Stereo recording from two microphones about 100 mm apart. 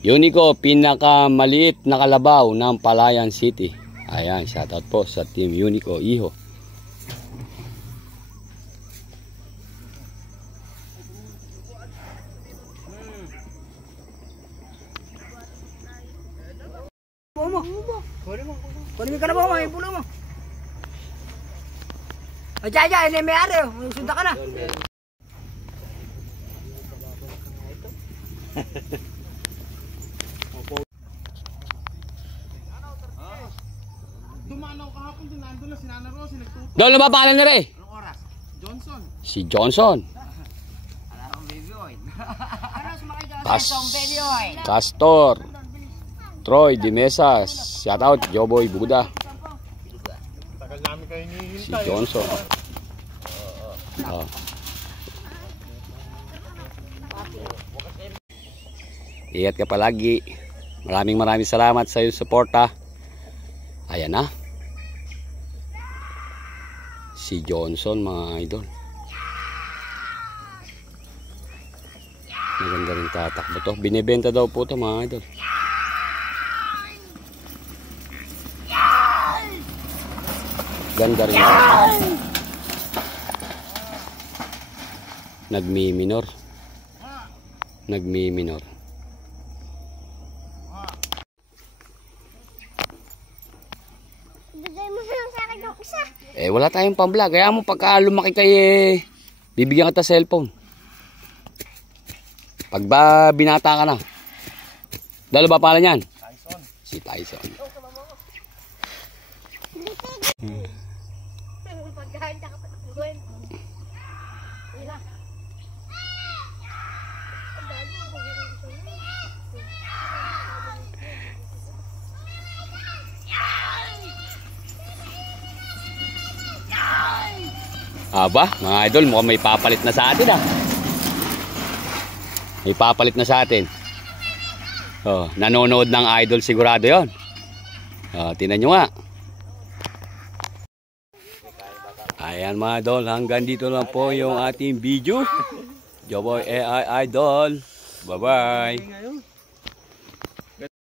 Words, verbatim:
Unico, pinakamaliit na kalabaw ng Palayan City. Ayan, shoutout po sa Team Unico Iho. Kunin ka na po, may pulo mo. O dyan, dyan, ini may ari, sunda ka na. Dumanaw kahapon doon, nandun na si Nana Rosie, nagtuto. Doon, ano ba pangalan na rin? Anong oras? Johnson. Si Johnson. Alam kong baby oil. Castor. Troy Dimesas. Shoutout, Joboy Buda. Tagal namin kayo hinihintay. Si Johnson. Oh. Ingat ka palagi. Maraming maraming salamat sa iyong suporta. Ayan na. Si Johnson, mga idol. Maganda rin tatakbo to. Binibenta daw po to, mga idol. Ganda rin. Nagmi-minor. Nagmi-minor. Eh wala tayong pang-vlog. Kaya mo pagka lumaki kayo eh, bibigyan kita cellphone. Pag ba binata ka na. Dalo ba pala niyan? Tyson. Si Tyson. Hmm. Aba, mga idol, mukhang may papalit na sa atin ah. May papalit na sa atin. Oh, nanonood ng idol sigurado yon. Oh, tingnan nyo nga. Ayan mga idol, hanggang dito lang po yung ating video. Joboy A I Idol. Bye bye.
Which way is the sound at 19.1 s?
20° left (ahead or behind).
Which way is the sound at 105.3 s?
60° left (ahead or behind).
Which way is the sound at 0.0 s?
85° left.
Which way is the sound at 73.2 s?
35° left (ahead or behind).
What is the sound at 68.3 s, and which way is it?
Speech, 35° left (ahead or behind).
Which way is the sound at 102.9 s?
35° left (ahead or behind).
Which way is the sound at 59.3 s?
30° left (ahead or behind).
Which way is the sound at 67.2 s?
40° left (ahead or behind).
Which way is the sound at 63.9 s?
40° left (ahead or behind).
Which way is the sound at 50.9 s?
Centre (ahead or behind).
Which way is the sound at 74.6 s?
45° left (ahead or behind).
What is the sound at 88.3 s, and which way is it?
Speech, 55° left (ahead or behind).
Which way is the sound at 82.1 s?
20° right (ahead or behind).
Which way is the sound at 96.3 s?
45° left (ahead or behind).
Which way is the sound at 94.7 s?
90° right.